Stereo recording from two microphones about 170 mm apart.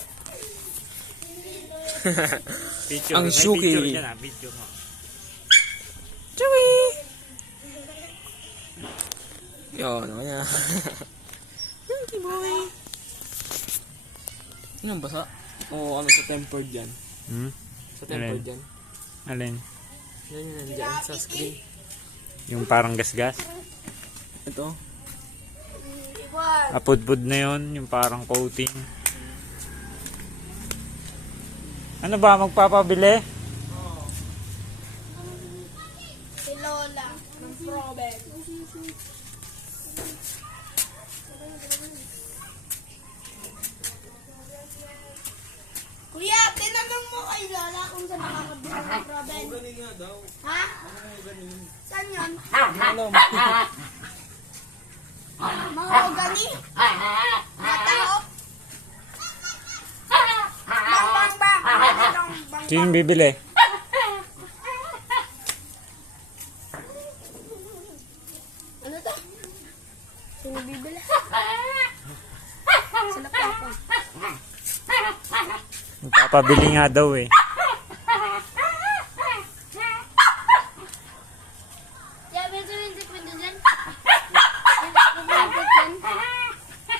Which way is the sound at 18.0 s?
40° right (ahead or behind).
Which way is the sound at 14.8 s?
25° right (ahead or behind).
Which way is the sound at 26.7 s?
20° left (ahead or behind).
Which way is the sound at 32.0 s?
35° right (ahead or behind).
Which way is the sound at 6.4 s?
15° right (ahead or behind).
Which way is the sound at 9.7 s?
15° right (ahead or behind).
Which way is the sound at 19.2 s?
5° right (ahead or behind).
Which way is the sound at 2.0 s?
15° right (ahead or behind).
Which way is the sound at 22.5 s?
15° left (ahead or behind).